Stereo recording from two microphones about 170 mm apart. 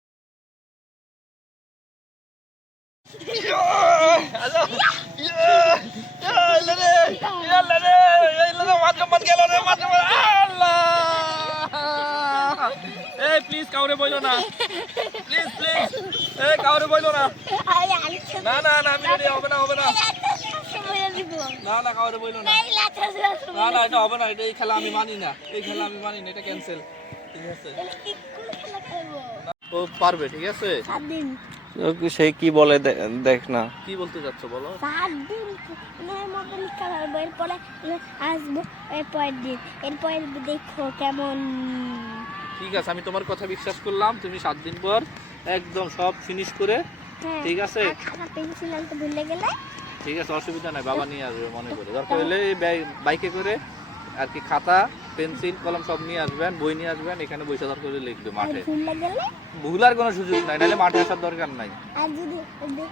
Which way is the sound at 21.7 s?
35° left (ahead or behind).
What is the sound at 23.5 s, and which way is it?
Speech, 35° left (ahead or behind).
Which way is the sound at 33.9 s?
Centre (ahead or behind).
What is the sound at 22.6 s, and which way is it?
Speech, 5° right (ahead or behind).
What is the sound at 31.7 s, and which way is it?
Speech, 35° right (ahead or behind).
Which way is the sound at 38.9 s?
10° right (ahead or behind).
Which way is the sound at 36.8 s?
10° right (ahead or behind).